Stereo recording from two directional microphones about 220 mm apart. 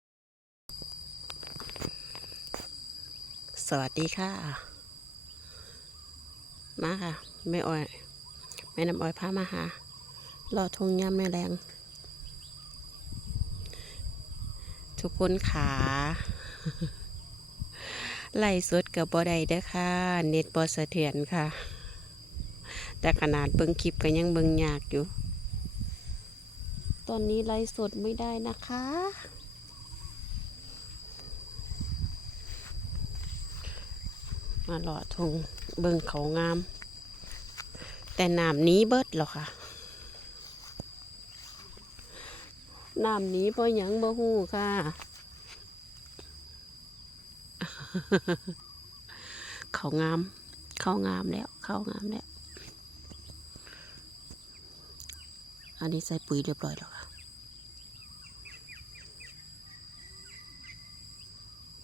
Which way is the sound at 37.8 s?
Centre (ahead or behind).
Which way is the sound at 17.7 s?
Centre (ahead or behind).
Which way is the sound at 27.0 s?
15° left (ahead or behind).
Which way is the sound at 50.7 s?
5° right (ahead or behind).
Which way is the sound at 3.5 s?
15° right (ahead or behind).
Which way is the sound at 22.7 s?
Centre (ahead or behind).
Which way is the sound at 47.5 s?
5° right (ahead or behind).